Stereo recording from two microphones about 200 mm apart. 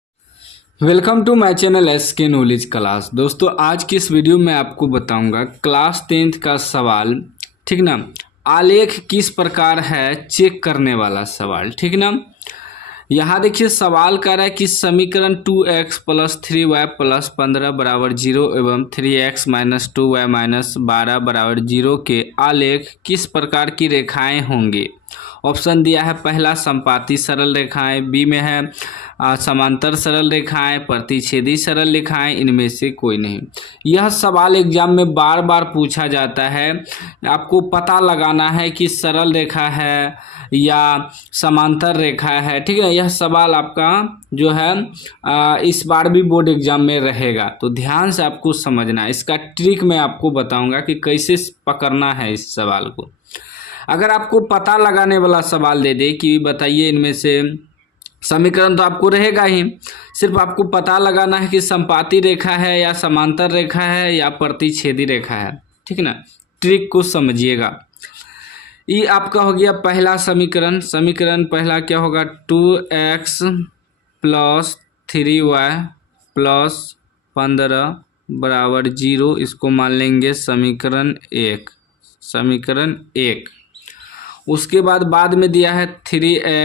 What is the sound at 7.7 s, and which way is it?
Speech, 45° left (ahead or behind).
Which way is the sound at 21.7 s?
45° left (ahead or behind).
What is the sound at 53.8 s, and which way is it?
Speech, 45° left (ahead or behind).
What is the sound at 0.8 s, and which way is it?
A man's voice, 25° left (ahead or behind).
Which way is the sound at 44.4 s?
25° left (ahead or behind).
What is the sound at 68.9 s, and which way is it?
Speech, 55° left (ahead or behind).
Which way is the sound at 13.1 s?
45° left (ahead or behind).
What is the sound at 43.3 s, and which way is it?
Speech, 40° left (ahead or behind).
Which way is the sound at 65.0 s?
40° left (ahead or behind).